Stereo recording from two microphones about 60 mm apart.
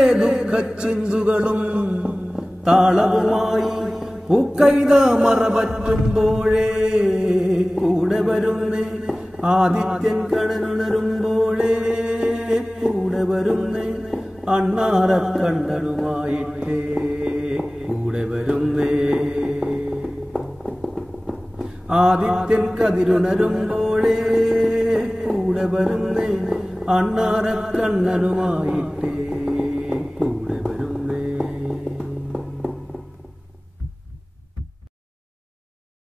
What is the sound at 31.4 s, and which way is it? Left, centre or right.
Music, centre.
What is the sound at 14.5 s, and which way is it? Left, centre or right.
Mantra, centre.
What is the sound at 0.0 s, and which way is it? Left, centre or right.
Chant, centre.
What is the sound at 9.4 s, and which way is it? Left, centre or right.
Speech, centre.